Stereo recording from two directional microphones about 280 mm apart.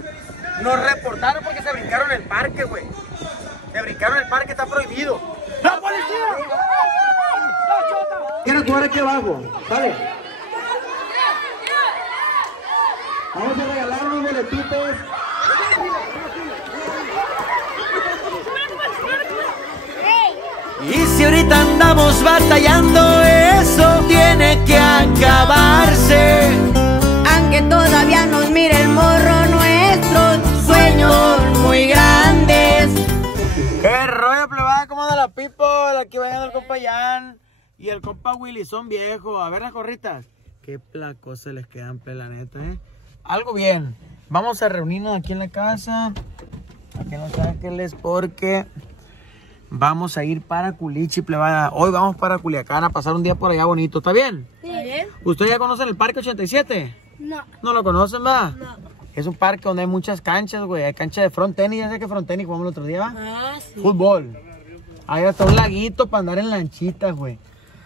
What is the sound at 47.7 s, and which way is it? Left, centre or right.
Speech, centre.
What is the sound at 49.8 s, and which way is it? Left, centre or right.
A man's voice, centre.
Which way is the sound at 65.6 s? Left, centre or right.
Centre.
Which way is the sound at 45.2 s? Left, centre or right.
Left.